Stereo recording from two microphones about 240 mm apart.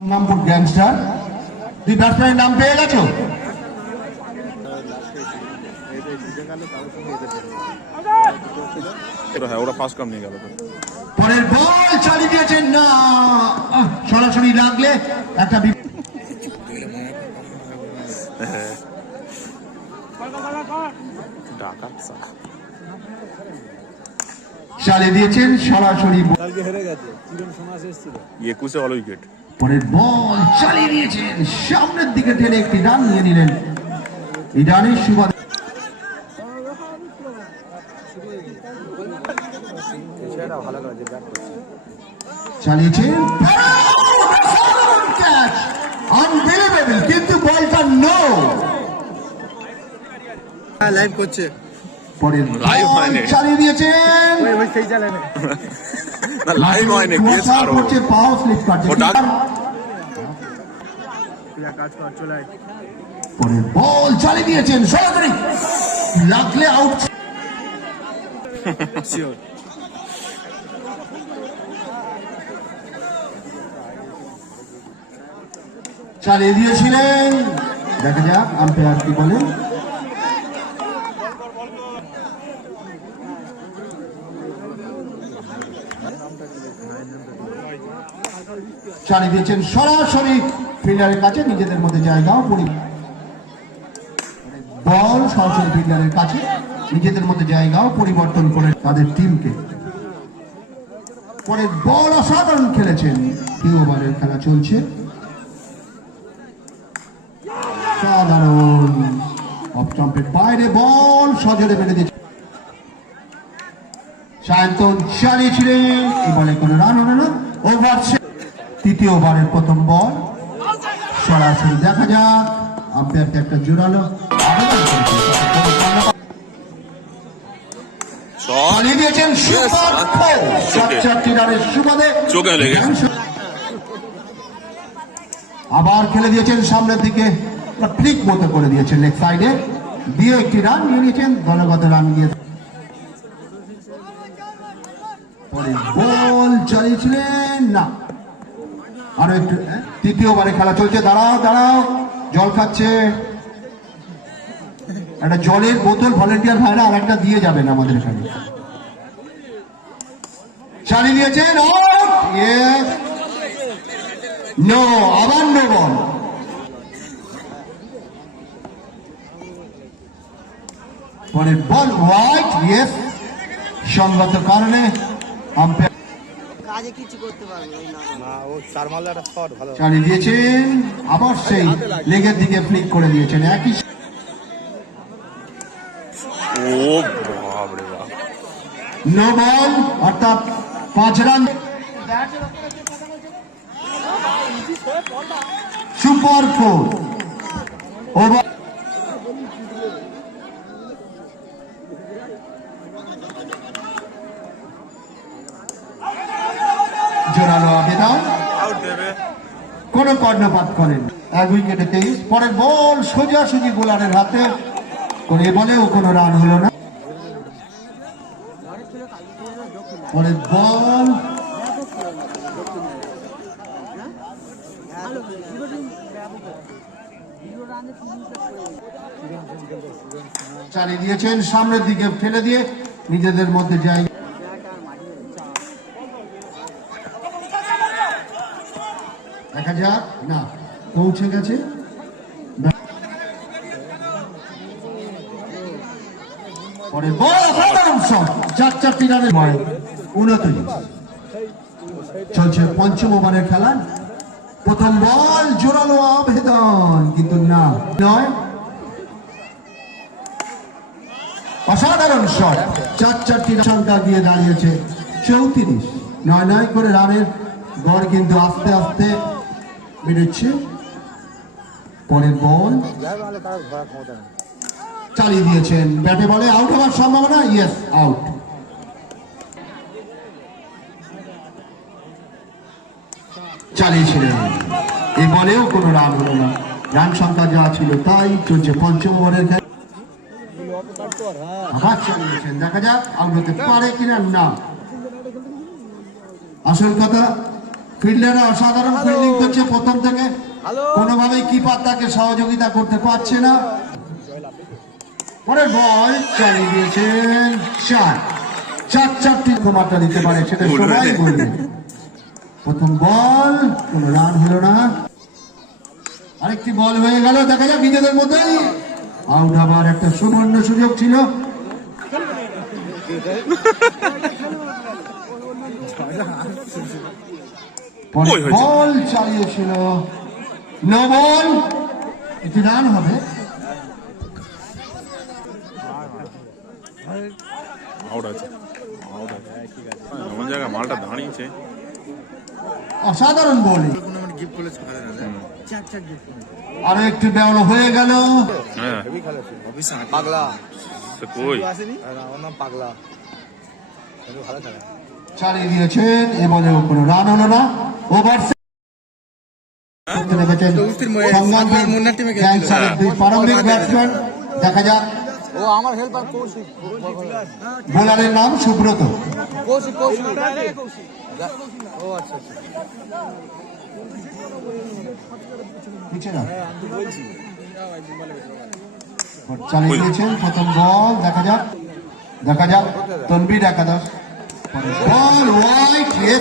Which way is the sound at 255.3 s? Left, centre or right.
Left.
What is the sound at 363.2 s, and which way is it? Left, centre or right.
A man's voice, left.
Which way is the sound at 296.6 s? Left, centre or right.
Left.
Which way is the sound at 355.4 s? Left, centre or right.
Left.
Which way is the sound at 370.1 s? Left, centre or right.
Right.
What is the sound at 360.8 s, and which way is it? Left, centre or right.
A man's voice, left.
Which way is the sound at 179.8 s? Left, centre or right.
Left.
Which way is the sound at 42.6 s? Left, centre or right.
Left.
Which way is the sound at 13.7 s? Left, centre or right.
Left.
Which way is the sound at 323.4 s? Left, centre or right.
Centre.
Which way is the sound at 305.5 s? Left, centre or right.
Left.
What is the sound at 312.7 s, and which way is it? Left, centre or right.
A man's voice, left.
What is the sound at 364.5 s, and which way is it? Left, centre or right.
A man's voice, left.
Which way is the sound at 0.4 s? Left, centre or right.
Left.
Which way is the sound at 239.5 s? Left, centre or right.
Left.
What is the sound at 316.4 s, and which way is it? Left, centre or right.
A man's voice, left.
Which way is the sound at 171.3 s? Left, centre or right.
Left.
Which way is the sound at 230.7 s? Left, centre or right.
Left.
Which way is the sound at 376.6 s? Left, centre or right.
Right.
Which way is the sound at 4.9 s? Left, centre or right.
Left.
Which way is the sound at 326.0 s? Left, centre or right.
Left.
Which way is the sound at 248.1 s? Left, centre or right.
Left.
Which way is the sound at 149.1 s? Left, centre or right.
Left.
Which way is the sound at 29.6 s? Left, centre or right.
Left.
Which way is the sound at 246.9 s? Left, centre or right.
Left.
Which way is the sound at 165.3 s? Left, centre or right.
Left.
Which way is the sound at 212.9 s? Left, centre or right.
Left.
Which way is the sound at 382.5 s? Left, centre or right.
Left.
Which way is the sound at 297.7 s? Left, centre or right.
Left.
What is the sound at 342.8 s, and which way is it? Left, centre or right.
A man's voice, left.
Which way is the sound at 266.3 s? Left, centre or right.
Left.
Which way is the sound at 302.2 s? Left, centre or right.
Left.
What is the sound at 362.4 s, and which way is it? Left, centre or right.
A man's voice, left.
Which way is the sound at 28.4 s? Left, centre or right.
Centre.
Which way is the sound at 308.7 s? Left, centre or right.
Left.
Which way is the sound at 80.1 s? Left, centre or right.
Left.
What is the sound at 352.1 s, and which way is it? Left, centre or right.
Speech, right.